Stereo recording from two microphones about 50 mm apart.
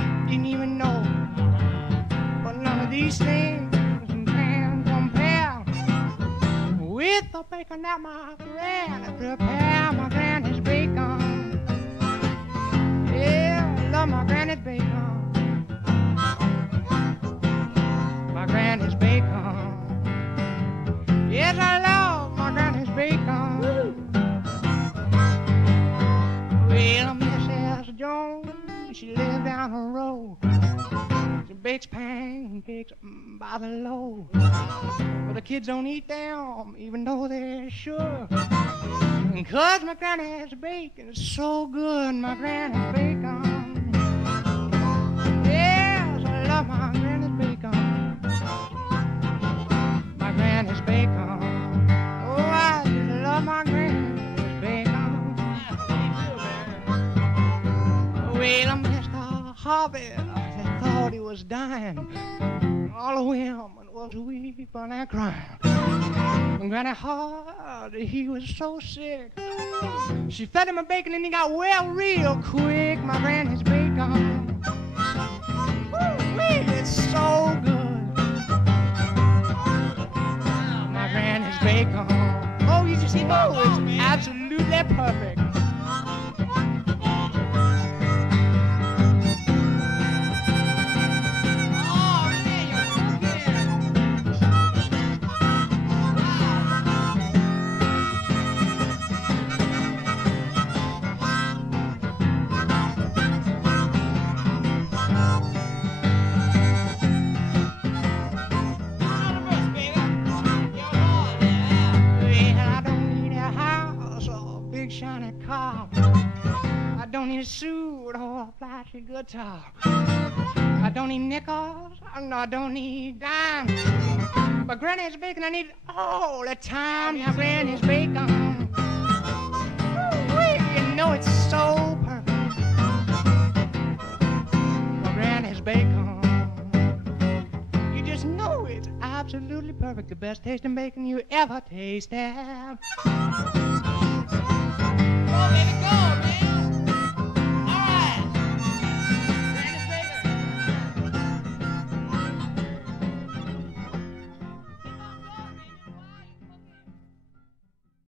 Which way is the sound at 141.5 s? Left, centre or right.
Centre.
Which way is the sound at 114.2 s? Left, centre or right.
Centre.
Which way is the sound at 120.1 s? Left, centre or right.
Centre.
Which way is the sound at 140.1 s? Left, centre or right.
Centre.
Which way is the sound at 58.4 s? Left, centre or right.
Centre.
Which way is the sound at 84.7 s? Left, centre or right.
Centre.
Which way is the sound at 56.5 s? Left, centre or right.
Centre.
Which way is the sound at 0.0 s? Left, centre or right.
Centre.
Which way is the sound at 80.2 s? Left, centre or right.
Centre.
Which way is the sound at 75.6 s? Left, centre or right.
Centre.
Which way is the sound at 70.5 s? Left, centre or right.
Centre.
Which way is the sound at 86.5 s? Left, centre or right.
Centre.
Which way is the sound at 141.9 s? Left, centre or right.
Centre.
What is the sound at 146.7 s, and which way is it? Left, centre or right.
Music, centre.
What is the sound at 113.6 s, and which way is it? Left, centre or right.
Music, left.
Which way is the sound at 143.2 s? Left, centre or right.
Left.